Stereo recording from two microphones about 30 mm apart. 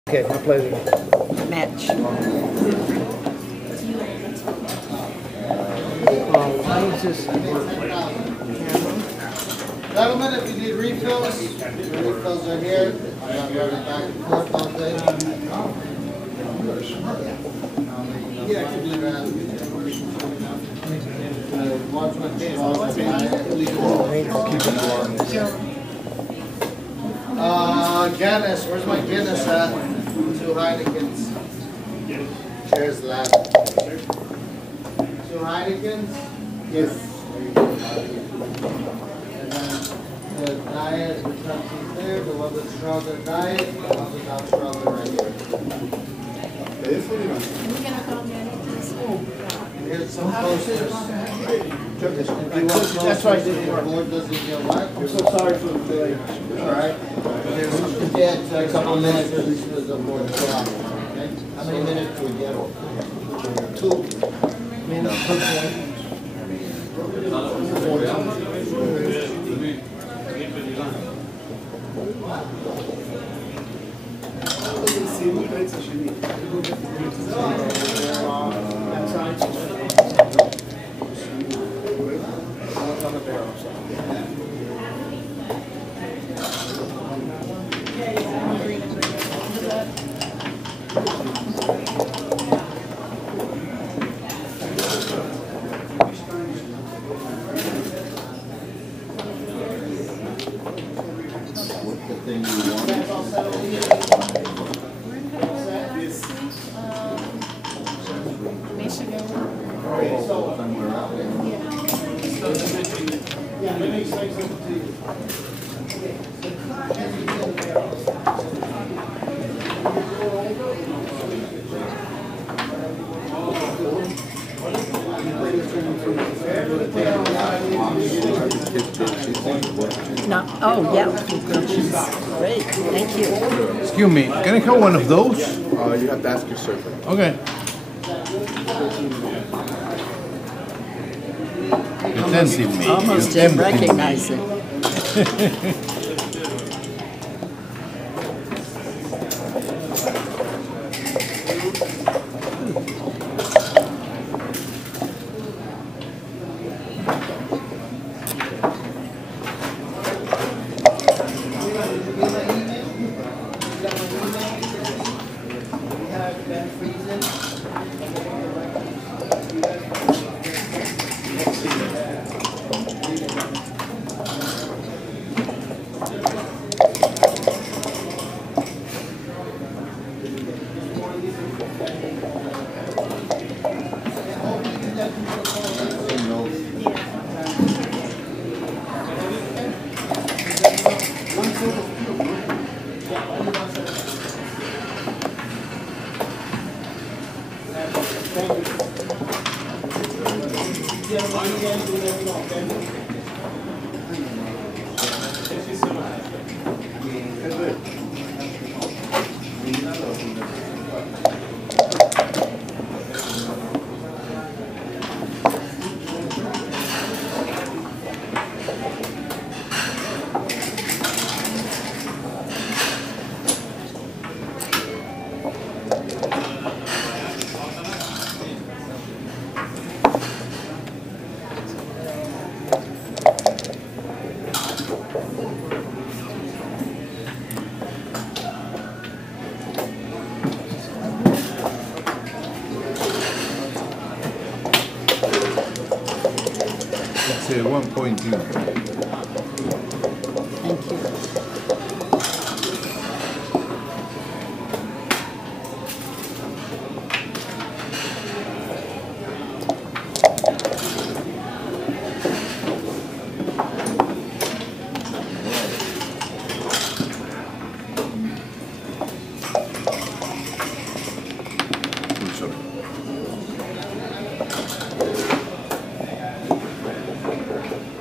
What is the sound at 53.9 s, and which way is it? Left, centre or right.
Speech, centre.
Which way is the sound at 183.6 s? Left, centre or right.
Centre.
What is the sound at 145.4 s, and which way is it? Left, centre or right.
Stir, centre.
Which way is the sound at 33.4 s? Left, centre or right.
Centre.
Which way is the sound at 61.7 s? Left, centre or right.
Centre.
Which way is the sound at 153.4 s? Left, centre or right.
Centre.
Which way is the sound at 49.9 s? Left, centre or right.
Centre.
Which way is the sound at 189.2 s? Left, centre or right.
Centre.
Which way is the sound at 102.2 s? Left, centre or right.
Centre.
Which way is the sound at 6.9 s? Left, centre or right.
Left.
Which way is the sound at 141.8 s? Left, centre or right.
Centre.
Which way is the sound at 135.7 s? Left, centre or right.
Left.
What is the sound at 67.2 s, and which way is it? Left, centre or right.
Speech, centre.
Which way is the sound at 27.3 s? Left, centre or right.
Centre.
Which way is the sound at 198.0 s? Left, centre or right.
Centre.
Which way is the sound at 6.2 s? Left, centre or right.
Centre.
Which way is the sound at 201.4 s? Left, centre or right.
Centre.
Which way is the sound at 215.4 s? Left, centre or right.
Centre.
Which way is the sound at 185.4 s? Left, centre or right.
Centre.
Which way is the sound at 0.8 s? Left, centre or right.
Centre.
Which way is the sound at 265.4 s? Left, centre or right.
Centre.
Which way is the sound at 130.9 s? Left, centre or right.
Centre.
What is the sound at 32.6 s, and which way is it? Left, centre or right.
Speech, centre.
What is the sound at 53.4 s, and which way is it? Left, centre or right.
Speech, centre.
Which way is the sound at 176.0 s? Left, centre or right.
Centre.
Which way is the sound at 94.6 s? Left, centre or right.
Centre.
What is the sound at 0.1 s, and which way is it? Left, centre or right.
Speech, left.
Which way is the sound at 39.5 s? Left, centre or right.
Centre.